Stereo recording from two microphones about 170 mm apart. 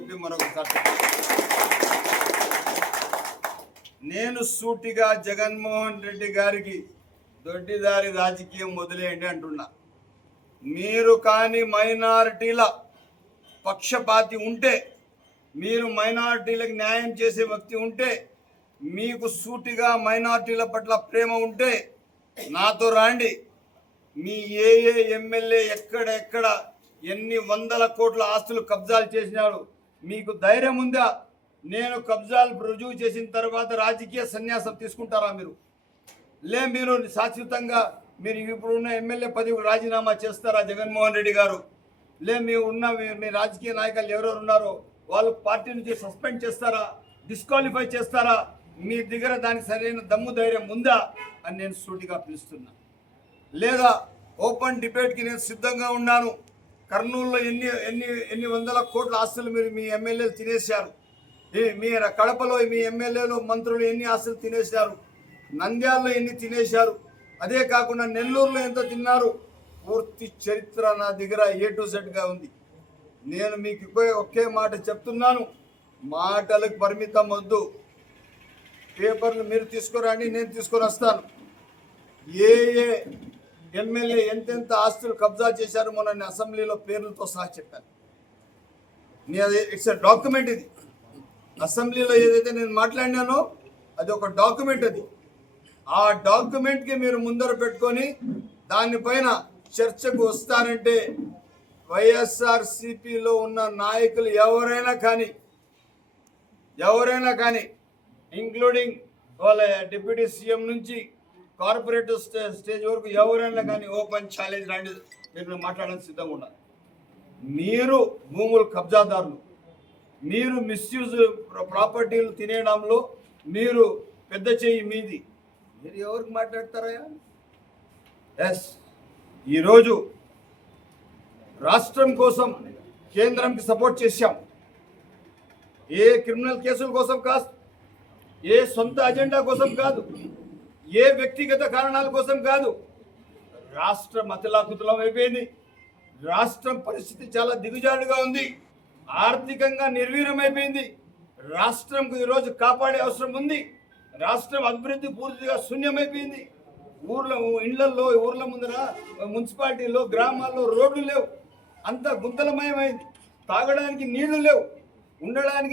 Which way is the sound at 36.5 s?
Centre (ahead or behind).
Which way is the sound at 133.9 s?
Centre (ahead or behind).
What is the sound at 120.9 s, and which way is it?
A man's voice, centre (ahead or behind).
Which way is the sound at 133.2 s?
20° right (ahead or behind).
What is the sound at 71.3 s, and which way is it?
Speech, 5° left (ahead or behind).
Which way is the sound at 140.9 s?
5° right (ahead or behind).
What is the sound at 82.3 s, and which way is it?
Speech, 10° left (ahead or behind).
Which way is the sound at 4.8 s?
15° right (ahead or behind).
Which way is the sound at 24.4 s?
5° left (ahead or behind).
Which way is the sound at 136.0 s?
Centre (ahead or behind).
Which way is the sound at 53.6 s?
Centre (ahead or behind).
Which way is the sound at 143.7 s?
5° right (ahead or behind).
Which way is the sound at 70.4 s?
10° left (ahead or behind).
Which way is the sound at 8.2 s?
10° left (ahead or behind).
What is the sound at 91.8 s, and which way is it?
Speech, 5° left (ahead or behind).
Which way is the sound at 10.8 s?
5° left (ahead or behind).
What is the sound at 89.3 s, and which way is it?
Speech, centre (ahead or behind).